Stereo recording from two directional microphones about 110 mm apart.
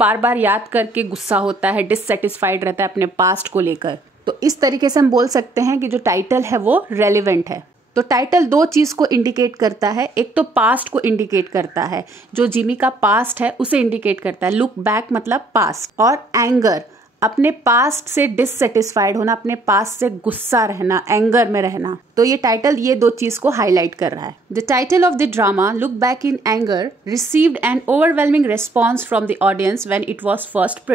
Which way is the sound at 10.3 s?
15° right (ahead or behind).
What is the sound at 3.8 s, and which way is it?
Speech, 40° right (ahead or behind).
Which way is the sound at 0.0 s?
15° right (ahead or behind).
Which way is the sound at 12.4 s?
20° right (ahead or behind).